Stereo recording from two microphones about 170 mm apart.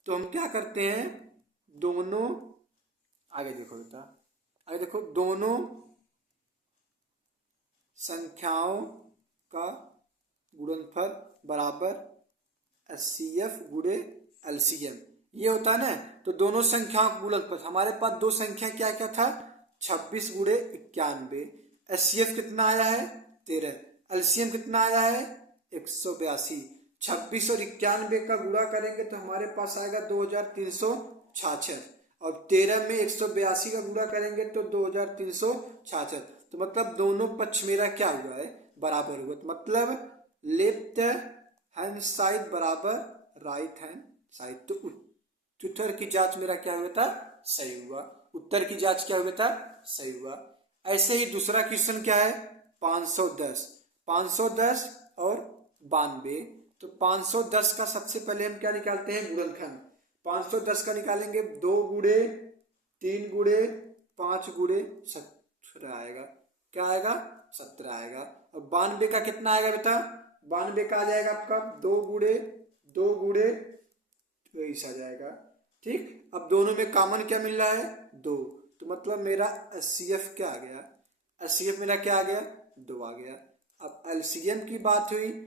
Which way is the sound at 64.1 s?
50° right (ahead or behind).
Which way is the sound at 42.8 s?
45° right (ahead or behind).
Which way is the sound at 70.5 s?
55° right (ahead or behind).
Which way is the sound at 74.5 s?
50° right (ahead or behind).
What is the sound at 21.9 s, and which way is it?
Speech, 40° right (ahead or behind).